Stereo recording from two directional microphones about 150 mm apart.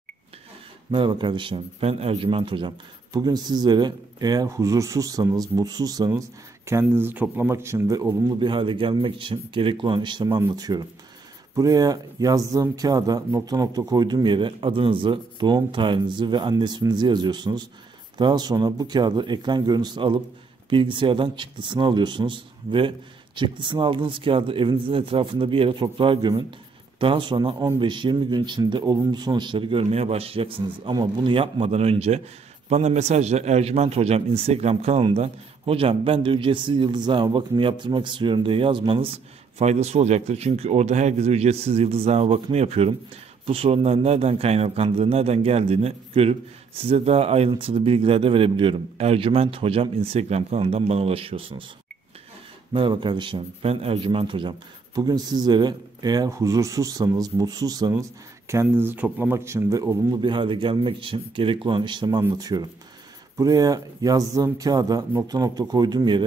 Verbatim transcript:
Merhaba kardeşlerim, ben Ercüment Hocam. Bugün sizlere eğer huzursuzsanız, mutsuzsanız kendinizi toplamak için ve olumlu bir hale gelmek için gerekli olan işlemi anlatıyorum. Buraya yazdığım kağıda nokta nokta koyduğum yere adınızı, doğum tarihinizi ve anne isminizi yazıyorsunuz. Daha sonra bu kağıdı ekran görüntüsü alıp bilgisayardan çıktısını alıyorsunuz ve çıktısını aldığınız kağıdı evinizin etrafında bir yere toprağa gömün. Daha sonra on beş yirmi gün içinde olumlu sonuçları görmeye başlayacaksınız. Ama bunu yapmadan önce bana mesajla Ercüment Hocam Instagram kanalından "Hocam ben de ücretsiz yıldızlama bakımı yaptırmak istiyorum" diye yazmanız faydası olacaktır. Çünkü orada herkese ücretsiz yıldızlama bakımı yapıyorum. Bu sorunların nereden kaynaklandığı, nereden geldiğini görüp size daha ayrıntılı bilgiler de verebiliyorum. Ercüment Hocam Instagram kanalından bana ulaşıyorsunuz. Merhaba kardeşlerim, ben Ercüment Hocam. Bugün sizlere eğer huzursuzsanız, mutsuzsanız kendinizi toplamak için ve olumlu bir hale gelmek için gerekli olan işlemi anlatıyorum. Buraya yazdığım kağıda nokta nokta koyduğum yere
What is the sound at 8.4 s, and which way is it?
A man's voice, 35° right (ahead or behind).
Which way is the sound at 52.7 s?
35° right (ahead or behind).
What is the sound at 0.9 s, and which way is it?
A man's voice, 30° right (ahead or behind).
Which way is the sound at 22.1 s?
30° right (ahead or behind).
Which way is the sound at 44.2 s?
40° right (ahead or behind).